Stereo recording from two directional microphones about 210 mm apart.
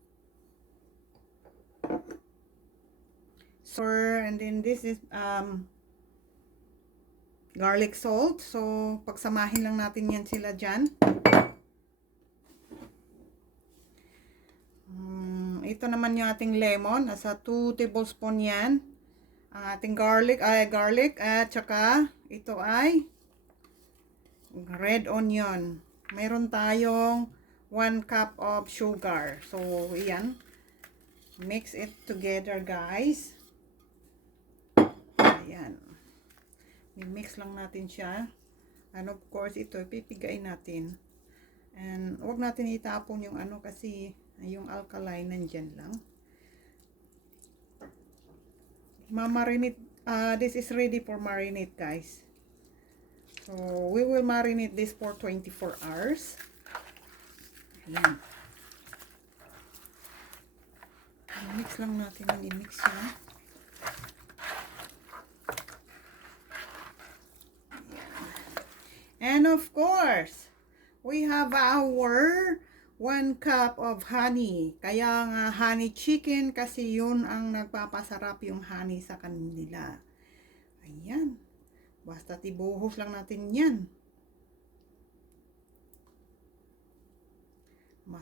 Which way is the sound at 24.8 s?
45° right (ahead or behind).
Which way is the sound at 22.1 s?
45° right (ahead or behind).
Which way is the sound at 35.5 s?
45° right (ahead or behind).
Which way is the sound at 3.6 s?
45° right (ahead or behind).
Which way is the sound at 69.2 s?
45° right (ahead or behind).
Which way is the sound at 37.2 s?
45° right (ahead or behind).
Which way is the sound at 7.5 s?
45° right (ahead or behind).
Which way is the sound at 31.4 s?
45° right (ahead or behind).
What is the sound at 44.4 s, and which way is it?
Speech, 45° right (ahead or behind).